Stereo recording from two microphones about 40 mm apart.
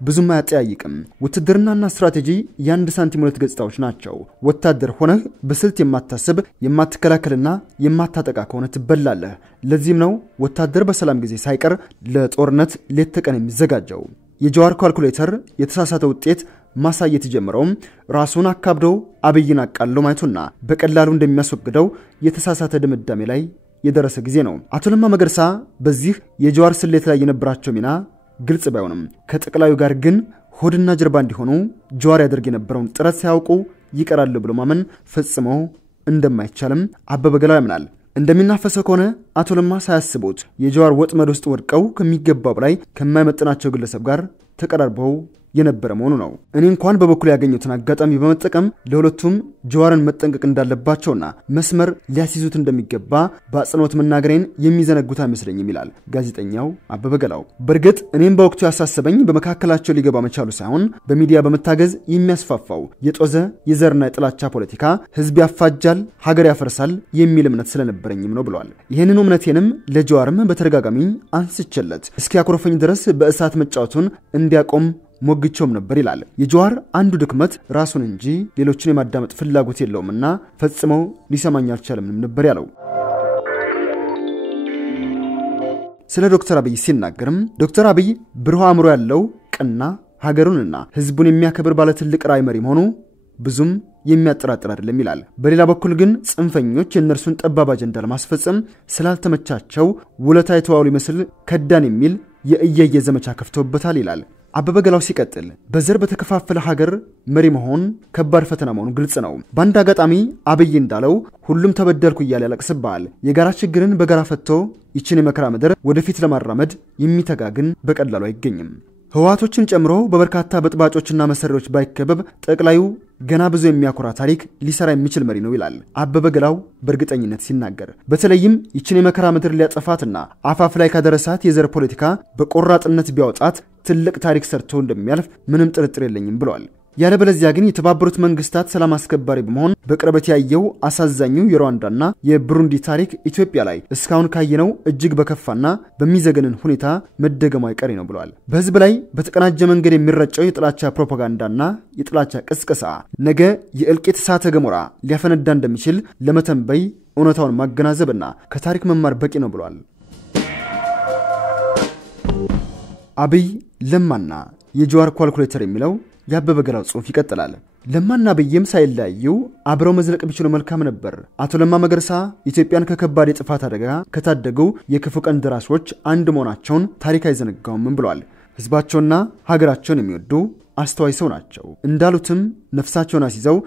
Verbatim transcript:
ብዙም አያጠያይቅም ውትድርናና ስትራቴጂ ያንድ ሳንቲም ሁለት ገጽታዎች ናቸው ወታደር ሆነ በስልት የማታስብ የማትከላከልና የማታጠቃ ከሆነ ትበላለህ ለዚህም ነው ወታደር በሰላም ጊዜ ሳይቀር ለጦርነት ለተቀን የሚዘጋጀው የጃዋር ካልኩሌተር የተሳሳተ ውጤት ማሳየት ጀመረው ራሱን አካብዶ አብይን አቃለው ማይቱና በቀላሉ እንደሚያስወግደው የተሳሳተ ድምዳሜ ላይ የደረሰ ጊዜ ነው አቶ ለማ መገርሳ በዚህ የጃዋር ስሌት ላይ የነበራቸው ሚና ግልጽ ባይሆንም ከጠቅላዩ ጋር ግን ሆድና ጀርባ እንዲሆኑ ጃዋር ያደርግ የነበረውን ጥረት ሳያውቁ ይቀራል ብሎ ማመን ፈጽሞ እንደማይቻልም አበበ ገላው ያምናል እንደሚናፈሰው ከሆነ አቶ ለማ ሳያስቡት የጃዋር ወጥመድ ውስጥ ወድቀው ከሚገባው ላይ ከማይመጥናቸው ግለሰብ ጋር ተቀራርበው የነበረ መሆኑ ነው እኔ እንኳን በበኩል ያገኙትን አጋጣሚ በመጠቀም ለሁለቱም ጃዋርን መጠንቀቅ እንዳለባቸውና መስመር ሊያስይዙት እንደሚገባ በአጽንኦት መናገሬን የሚዘነጉት አይመስለኝም ይላል ጋዜጠኛው አበበ ገላው በርግጥ እኔም በወቅቱ ያሳሰበኝ በመካከላቸው ሊገባ መቻሉ ሳይሆን በሚዲያ በመታገዝ የሚያስፋፋው የጦዘ የዘርና የጥላቻ ፖለቲካ ህዝብ ያፋጃል ሀገር ያፈርሳል የሚል እምነት ስለነበረኝም ነው ብሏል ይሄንን እምነቴንም ለጃዋርም በተደጋጋሚ አንስቸለት እስኪ ያኮረፈኝ ድረስ በእሳት መጫወቱን እንዲያቆም ሞግቾም ነበር ይላል የጃዋር አንዱ ድክመት ራሱን እንጂ ሌሎችን የማዳመጥ ፍላጎት የለውምና ፈጽመው ሊሰማኝ አልቻለም ነበር ያለው ስለ ዶክተር አብይ ሲናገርም ዶክተር አብይ ብሩህ አእምሮ ያለው ቀና ሀገሩንና ህዝቡን የሚያከብር ባለ ትልቅ ራዕይ መሪ ሆኖ ብዙም የሚያጠራጥር አይደለም ይላል በሌላ በኩል ግን ጽንፈኞች የነርሱን ጠባብ አጀንዳ ለማስፈጸም ስላልተመቻቸው ውለታ የተዋሉ ይመስል ከዳን የሚል የእየየ ዘመቻ ከፍቶበታል ይላል አበበ ገላው ሲቀጥል በዘር በተከፋፈለ ሀገር መሪ መሆን ከባድ ፈተና መሆኑ ግልጽ ነው ባንዳ አጋጣሚ አብይ እንዳለው ሁሉም ተበደልኩ ይያል ያለቅስባል የጋራ ችግርን በጋራ ፈቶ ይችን የመከራ ምድር ወደፊት ለማራመድ የሚተጋግን በቀላሉ አይገኝም ህዋቶችን ጨምሮ በበርካታ በጥባጮችና መሰሪዎች ባይከበብ ጠቅላዩ ገና ብዙ የሚያኮራ ታሪክ ሊሰራ የሚችል መሪ ነው ይላል አበበ ገላው በርግጠኝነት ሲናገር በተለይም ይችን የመከራ ምድር ሊያጠፋትና አፋፍ ላይ ካደረሳት የዘር ፖለቲካ በቆራጥነት ቢያወጣት ትልቅ ታሪክ ሰርቶ እንደሚያልፍ ምንም ጥርጥር የለኝም ብሏል ያለበለዚያ ግን የተባበሩት መንግስታት ሰላም አስከባሪ በመሆን በቅርበት ያየው አሳዛኙ የሩዋንዳና የብሩንዲ ታሪክ ኢትዮጵያ ላይ እስካሁን ካየነው እጅግ በከፋና በሚዘገንን ሁኔታ መደገሙ አይቀሬ ነው ብሏል በህዝብ ላይ በተቀናጀ መንገድ የሚረጨው የጥላቻ ፕሮፓጋንዳና የጥላቻ ቅስቀሳ ነገ የእልቂት እሳተ ገሞራ ሊያፈነዳ እንደሚችል ለመተንበይ እውነታውን ማገናዘብና ከታሪክ መማር በቂ ነው ብሏል አብይ ለማና የጃዋር ካልኩሌተር የሚለው ያበበ ገላው ጽሁፍ ይቀጥላል ለማና በየም ሳይላዩ አብረው መዝለቅ ቢችሉ መልካም ነበር አቶ ለማ መገርሳ ኢትዮጵያን ከከባድ የጥፋት አደጋ ከታደጉ የክፉ ቀን ደራሾች አንድ መሆናቸውን ታሪክ አይዘነጋውም ብለዋል ህዝባቸውና ሀገራቸውን የሚወዱ አስተዋይ ሰው ናቸው እንዳሉትም ነፍሳቸውን አስይዘው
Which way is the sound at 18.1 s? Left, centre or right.
Left.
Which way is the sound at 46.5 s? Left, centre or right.
Left.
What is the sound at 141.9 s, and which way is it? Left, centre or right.
Speech, left.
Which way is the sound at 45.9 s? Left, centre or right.
Centre.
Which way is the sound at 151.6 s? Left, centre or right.
Left.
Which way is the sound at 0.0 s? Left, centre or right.
Left.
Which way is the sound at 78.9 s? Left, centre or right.
Centre.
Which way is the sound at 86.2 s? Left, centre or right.
Left.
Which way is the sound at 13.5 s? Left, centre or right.
Left.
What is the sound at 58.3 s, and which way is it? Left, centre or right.
Speech, left.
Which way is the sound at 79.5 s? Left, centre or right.
Left.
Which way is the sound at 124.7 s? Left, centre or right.
Centre.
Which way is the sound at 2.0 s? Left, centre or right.
Left.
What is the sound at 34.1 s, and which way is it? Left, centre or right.
Speech, left.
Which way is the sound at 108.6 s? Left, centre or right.
Centre.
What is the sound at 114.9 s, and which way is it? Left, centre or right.
Speech, left.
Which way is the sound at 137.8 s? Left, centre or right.
Left.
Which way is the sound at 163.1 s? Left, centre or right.
Left.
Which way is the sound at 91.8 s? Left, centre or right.
Left.